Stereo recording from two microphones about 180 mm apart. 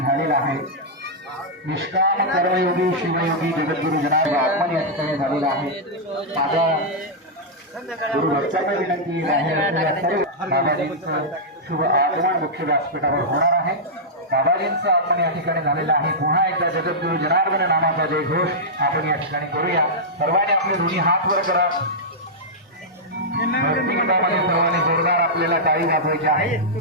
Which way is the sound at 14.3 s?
65° right (ahead or behind).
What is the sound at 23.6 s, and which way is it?
A man's voice, 65° right (ahead or behind).